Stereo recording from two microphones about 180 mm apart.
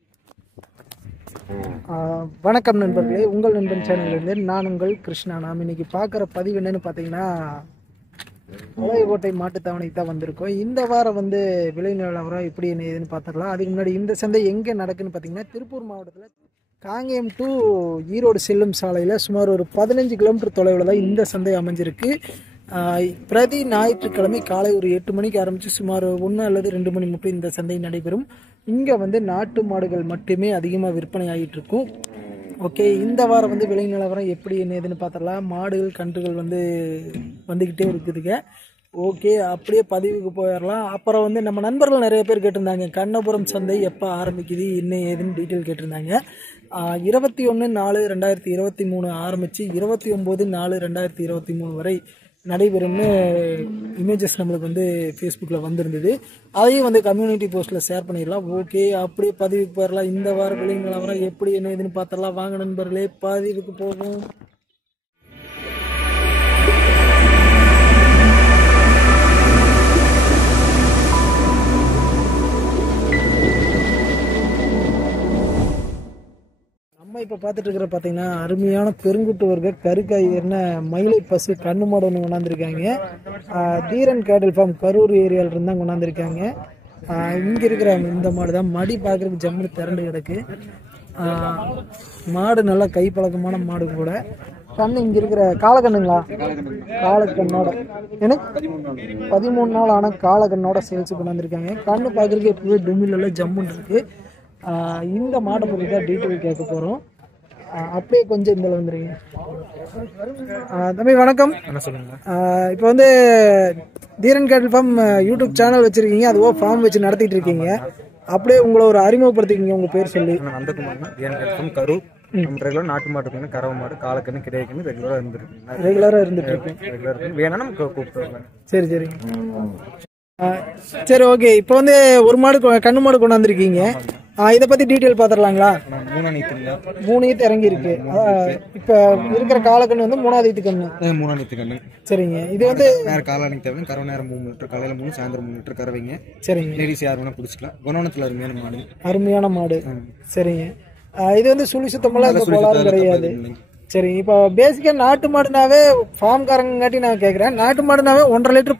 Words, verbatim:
வணக்கம் நண்பர்களே, உங்கள் நண்பன் சேனல்லேருந்து நான் உங்கள் கிருஷ்ணா. நாம் இன்றைக்கி பார்க்குற பதிவு என்னென்னு பார்த்தீங்கன்னா, மலையக்கோட்டை மாட்டுத்தாவணைக்கு தான் வந்திருக்கோம். இந்த வாரம் வந்து விலை நிலவரம் எப்படி என்ன ஏதுன்னு பார்த்துக்கலாம். அதுக்கு முன்னாடி இந்த சந்தை எங்கே நடக்குன்னு பார்த்தீங்கன்னா, திருப்பூர் மாவட்டத்தில் காங்கேயம் டு ஈரோடு செல்லும் சாலையில் சுமார் ஒரு பதினஞ்சு கிலோமீட்டர் தொலைவில் தான் இந்த சந்தை அமைஞ்சிருக்கு. பிரதி ஞாயிற்றுக்கிழமை காலை ஒரு எட்டு மணிக்கு ஆரம்பித்து சுமார் ஒன்று அல்லது ரெண்டு மணி மட்டும் இந்த சந்தை நடைபெறும். இங்கே வந்து நாட்டு மாடுகள் மட்டுமே அதிகமாக விற்பனை ஆகிட்டு இருக்கும். ஓகே, இந்த வாரம் வந்து விலை நிலவரம் எப்படி என்ன ஏதுன்னு பார்த்துடலாம். மாடுகள் கன்றுகள் வந்து வந்துக்கிட்டே இருக்குதுங்க. ஓகே, அப்படியே பதிவுக்கு போயிடலாம். அப்புறம் வந்து நம்ம நண்பர்கள் நிறைய பேர் கேட்டிருந்தாங்க, கண்ணபுரம் சந்தை எப்போ ஆரம்பிக்குது என்ன ஏதுன்னு டீட்டெயில் கேட்டிருந்தாங்க. இருபத்தி ஒன்று நாலு ரெண்டாயிரத்தி இருபத்தி மூணு ஆரம்பித்து இருபத்தி ஒம்பது நாலு ரெண்டாயிரத்தி இருபத்தி மூணு வரை நடைபெறும்னு இமேஜஸ் நம்மளுக்கு வந்து ஃபேஸ்புக்கில் வந்திருந்தது. அதையும் வந்து கம்யூனிட்டி போஸ்ட்டில் ஷேர் பண்ணிடலாம். ஓகே, அப்படியே பதிவுக்கு போயிடலாம். இந்த வாரம் விலை நிலவரம் எப்படி என்ன ஏதுன்னு பார்த்துடலாம். வாங்க நண்பர்களே, பதிவுக்கு போகும். நம்ம இப்போ பார்த்துட்டு இருக்கிற பார்த்தீங்கன்னா அருமையான பெருங்குட்டு வர்க்க கருக்காய் என்ன மயிலை பசு கண்ணு மாடு ஒன்று கொண்டாந்துருக்காங்க. தீரன் கேட்டல் ஃபார்ம் கரூர் ஏரியாவில் இருந்தால் கொண்டாந்துருக்காங்க. இங்கே இருக்கிற இந்த மாடு தான் மடி பார்க்குறதுக்கு ஜம்முன்னு திரண்டு கிடக்கு. மாடு நல்லா கை பழக்கமான மாடு கூட. கண்ணு இங்கே இருக்கிற காலக்கண்ணுங்களா? காலக்கண்ணோட ஏன்னா பதிமூணு நாள் ஆனால் காலக்கண்ணோட சேல்ஸு கொண்டாந்துருக்காங்க. கண்ணு பார்க்குறதுக்கு எப்பவுமே டுமிலெல்லாம் ஜம்முன்னு இருக்குது. இந்த மாடை பற்றி தான் டீட்டெயில் கேட்க போகிறோம். அப்படியே கொஞ்சம் இந்த வந்துடுங்க. தம்பி வணக்கம். இப்போ வந்து தீரன் கேட்டல் ஃபார்ம் யூடியூப் சேனல் வச்சுருக்கீங்க, அதுவோ ஃபார்ம் வச்சு நடத்திட்டு இருக்கீங்க. அப்படியே உங்களை ஒரு அறிமுகப்படுத்திக்கிங்க, உங்கள் பேர் சொல்லி. நந்தகுமார், தீரன் கேட்டல் ஃபார்ம் கரூர். ரெகுலர் நாட்டு மாடு இருக்குன்னு, கறவை மாடு, காலக்கண்ணு, கிடைக்கணும் ரெகுலராக இருந்துருக்கு. ரெகுலராக இருந்துட்டு இருக்கு. ரெகுலராக இருக்கு, வேணா நமக்கு கூப்பிட்டு. சரி சரி சரி ஓகே. இப்போ வந்து ஒரு மாடு கண்ணு மாடு கொண்டாந்துருக்கீங்க. இதை பத்தி டீட்டெயில் பாத்துடலாங்களா? மூணு ஈத்து இறங்கி இருக்கு. இப்ப இருக்கிற காலக்கண்ணு வந்து மூணாவது ஈத்து கண்ணு. மூணாவது ஈத்து கண்ணு. சரிங்க. இது வந்து காலானிக்கு தேவை. கறவை நேரம் மூணு லிட்டர், காலையில மூணு, சாயந்தரம் மூணு லிட்டர் கறவைங்க. சரிங்க. லேடிஸ் யார் வேணா பிடிச்சிக்கலாம். குணவனத்துல அருமையான மாடு. அருமையான மாடு. சரிங்க. இது வந்து சுழி சுத்தமெல்லாம் கோளாறு கிடையாது. சரி, இப்போ பேசிக்கா நாட்டு மாடுனாவே ஃபார்ம் காரங்காட்டி நான் கேட்குறேன். நாட்டு மாடுனாவே ஒன்றரை லிட்டர்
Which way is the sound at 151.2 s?
10° left (ahead or behind).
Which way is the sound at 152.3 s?
65° left (ahead or behind).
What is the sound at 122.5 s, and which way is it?
A man's voice, 10° left (ahead or behind).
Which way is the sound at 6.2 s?
Centre (ahead or behind).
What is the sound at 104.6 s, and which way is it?
Speech, 5° left (ahead or behind).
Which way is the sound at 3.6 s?
45° left (ahead or behind).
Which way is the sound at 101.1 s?
10° left (ahead or behind).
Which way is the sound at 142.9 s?
60° left (ahead or behind).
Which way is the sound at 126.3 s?
15° left (ahead or behind).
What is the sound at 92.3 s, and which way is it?
Speech, 10° left (ahead or behind).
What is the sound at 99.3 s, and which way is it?
Speech, 15° left (ahead or behind).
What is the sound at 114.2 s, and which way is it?
A man's voice, 15° left (ahead or behind).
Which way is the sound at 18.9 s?
Centre (ahead or behind).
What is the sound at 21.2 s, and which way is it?
Speech, centre (ahead or behind).